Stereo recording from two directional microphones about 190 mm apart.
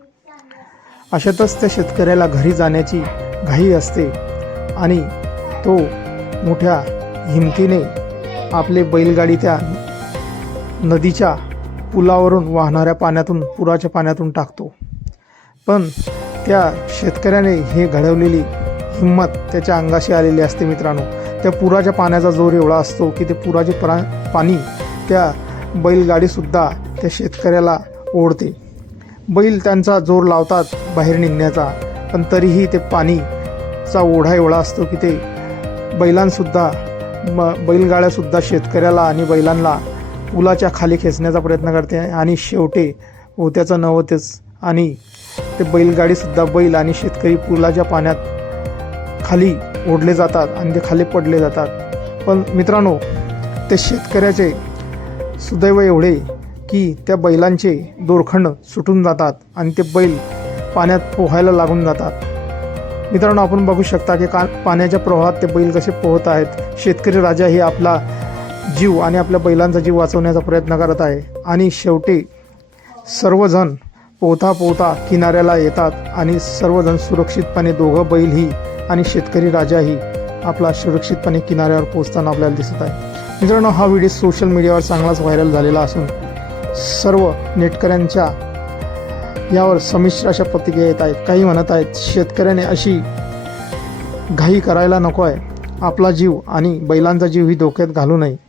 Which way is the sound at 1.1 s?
15° left (ahead or behind).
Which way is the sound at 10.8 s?
15° left (ahead or behind).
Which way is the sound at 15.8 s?
Centre (ahead or behind).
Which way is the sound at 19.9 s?
20° left (ahead or behind).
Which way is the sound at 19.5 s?
20° left (ahead or behind).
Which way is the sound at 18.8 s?
5° left (ahead or behind).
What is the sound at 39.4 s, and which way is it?
Speech, 15° left (ahead or behind).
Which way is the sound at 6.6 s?
20° left (ahead or behind).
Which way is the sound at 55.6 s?
20° left (ahead or behind).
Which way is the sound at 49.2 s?
15° left (ahead or behind).